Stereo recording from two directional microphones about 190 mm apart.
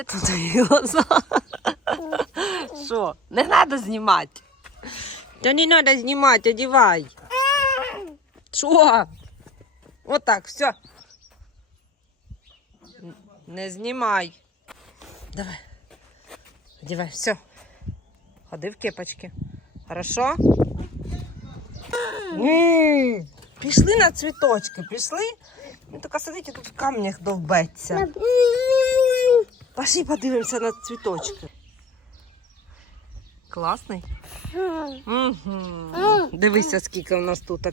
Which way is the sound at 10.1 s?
20° left (ahead or behind).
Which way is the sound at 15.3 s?
25° left (ahead or behind).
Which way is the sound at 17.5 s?
5° left (ahead or behind).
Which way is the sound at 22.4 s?
10° left (ahead or behind).